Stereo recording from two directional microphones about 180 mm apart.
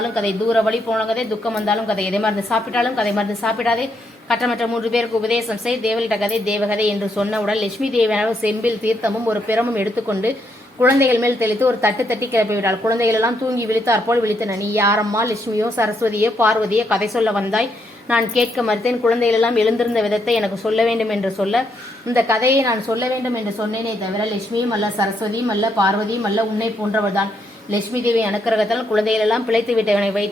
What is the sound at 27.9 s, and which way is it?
A woman's voice, 10° right (ahead or behind).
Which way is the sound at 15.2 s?
15° right (ahead or behind).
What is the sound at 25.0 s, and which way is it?
A woman's voice, 20° right (ahead or behind).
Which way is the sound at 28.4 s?
Centre (ahead or behind).